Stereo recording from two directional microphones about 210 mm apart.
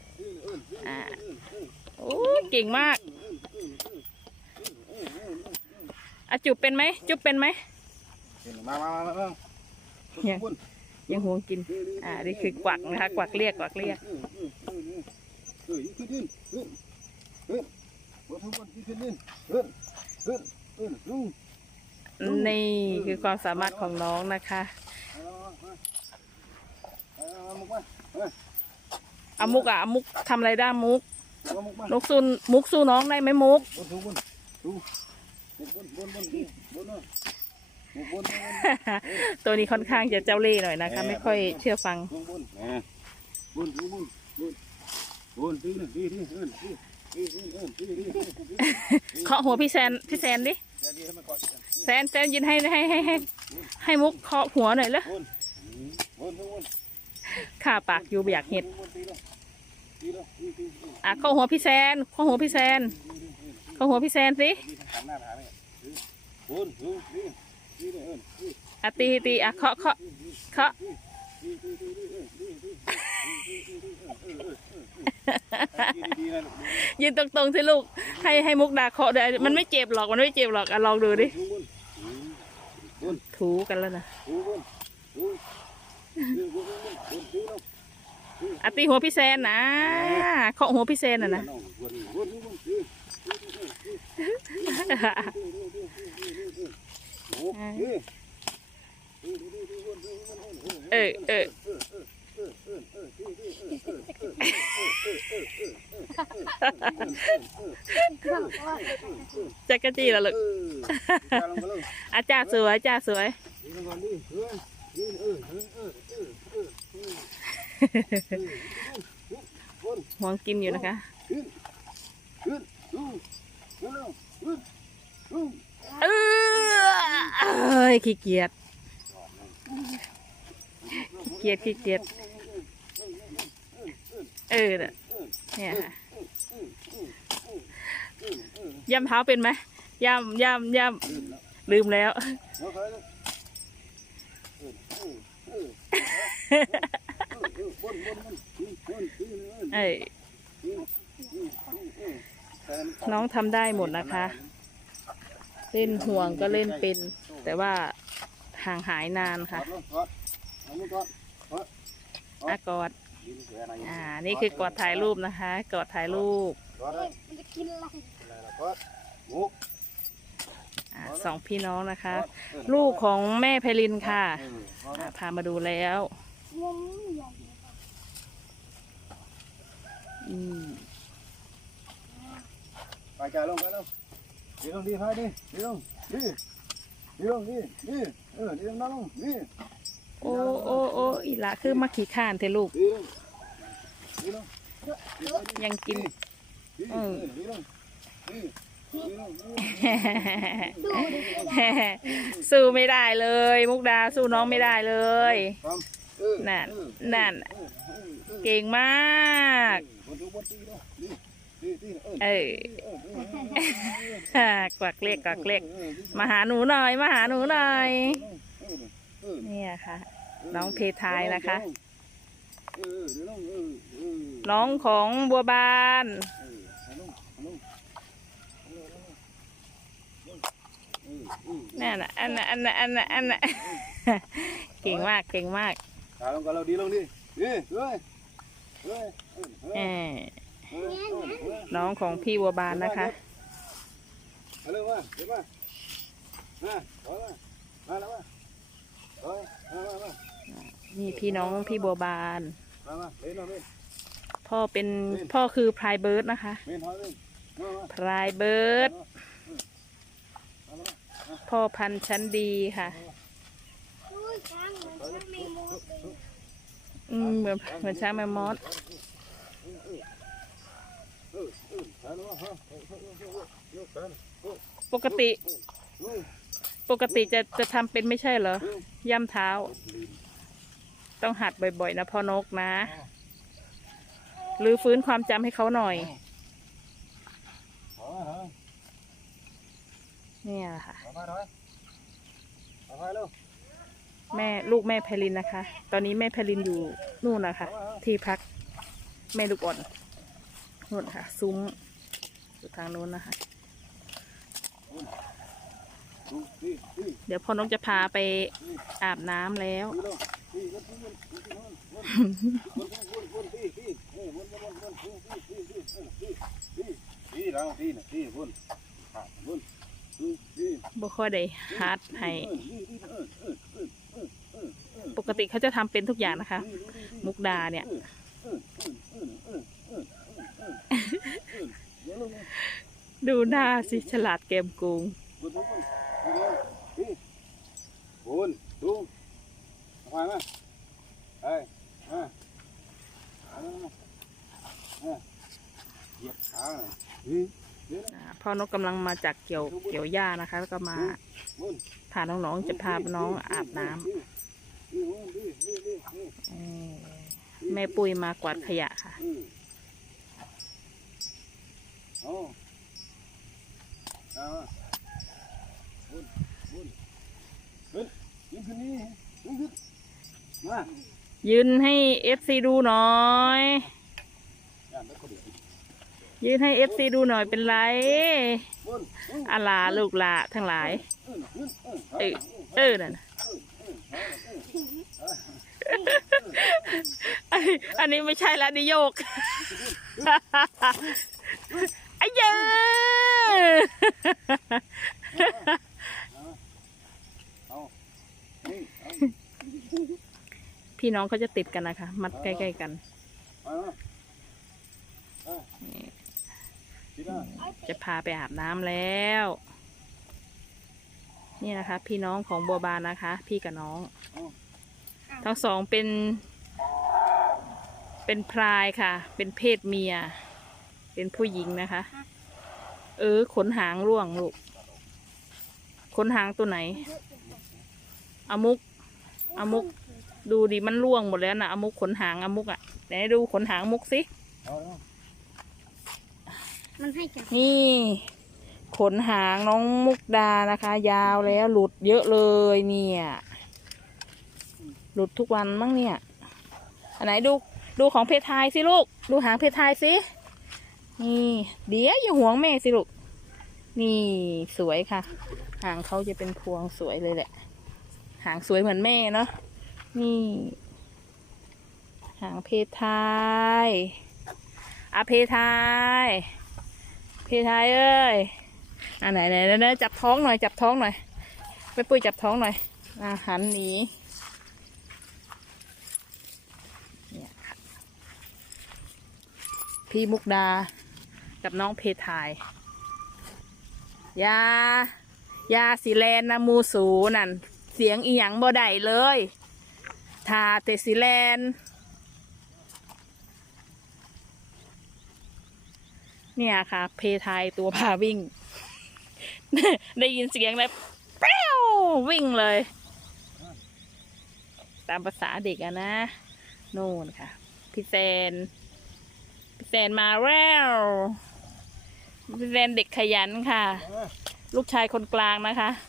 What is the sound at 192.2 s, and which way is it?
Speech, centre (ahead or behind).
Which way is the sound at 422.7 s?
5° left (ahead or behind).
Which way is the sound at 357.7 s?
10° left (ahead or behind).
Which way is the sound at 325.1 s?
5° left (ahead or behind).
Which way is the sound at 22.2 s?
5° left (ahead or behind).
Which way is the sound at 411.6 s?
5° left (ahead or behind).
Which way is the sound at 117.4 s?
5° left (ahead or behind).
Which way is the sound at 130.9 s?
5° left (ahead or behind).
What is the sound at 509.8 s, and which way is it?
Speech, 20° left (ahead or behind).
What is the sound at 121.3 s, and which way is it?
Speech, 10° right (ahead or behind).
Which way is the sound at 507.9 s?
20° left (ahead or behind).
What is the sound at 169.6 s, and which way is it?
Speech, 10° left (ahead or behind).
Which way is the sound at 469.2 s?
15° left (ahead or behind).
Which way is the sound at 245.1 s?
40° right (ahead or behind).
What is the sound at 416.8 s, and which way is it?
Chicken, 55° left (ahead or behind).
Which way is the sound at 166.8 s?
15° right (ahead or behind).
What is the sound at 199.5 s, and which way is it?
Speech, 5° left (ahead or behind).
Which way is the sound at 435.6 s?
20° left (ahead or behind).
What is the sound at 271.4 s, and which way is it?
Mechanisms, 5° left (ahead or behind).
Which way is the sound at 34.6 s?
10° right (ahead or behind).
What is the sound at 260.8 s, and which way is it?
Speech, 10° left (ahead or behind).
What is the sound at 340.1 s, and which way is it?
Speech, 10° left (ahead or behind).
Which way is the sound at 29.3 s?
10° left (ahead or behind).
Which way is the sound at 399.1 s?
5° left (ahead or behind).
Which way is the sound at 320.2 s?
30° left (ahead or behind).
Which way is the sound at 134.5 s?
5° left (ahead or behind).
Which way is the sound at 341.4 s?
10° left (ahead or behind).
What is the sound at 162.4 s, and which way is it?
Speech, 5° left (ahead or behind).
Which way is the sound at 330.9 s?
5° left (ahead or behind).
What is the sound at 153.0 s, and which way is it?
Speech, 10° left (ahead or behind).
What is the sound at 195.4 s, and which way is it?
Speech, 5° left (ahead or behind).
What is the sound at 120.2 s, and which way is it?
Speech, 5° left (ahead or behind).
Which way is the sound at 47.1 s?
20° left (ahead or behind).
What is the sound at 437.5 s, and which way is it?
Speech, 15° left (ahead or behind).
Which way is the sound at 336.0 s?
60° left (ahead or behind).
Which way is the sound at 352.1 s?
5° left (ahead or behind).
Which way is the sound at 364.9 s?
15° left (ahead or behind).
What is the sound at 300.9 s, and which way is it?
Speech, 10° left (ahead or behind).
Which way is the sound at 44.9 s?
10° left (ahead or behind).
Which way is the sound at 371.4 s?
5° left (ahead or behind).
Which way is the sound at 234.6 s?
10° left (ahead or behind).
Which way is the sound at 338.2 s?
10° left (ahead or behind).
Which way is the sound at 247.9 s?
25° right (ahead or behind).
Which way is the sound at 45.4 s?
5° right (ahead or behind).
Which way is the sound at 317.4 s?
Centre (ahead or behind).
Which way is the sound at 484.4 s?
15° left (ahead or behind).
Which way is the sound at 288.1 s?
5° left (ahead or behind).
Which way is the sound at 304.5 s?
10° right (ahead or behind).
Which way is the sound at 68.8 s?
5° left (ahead or behind).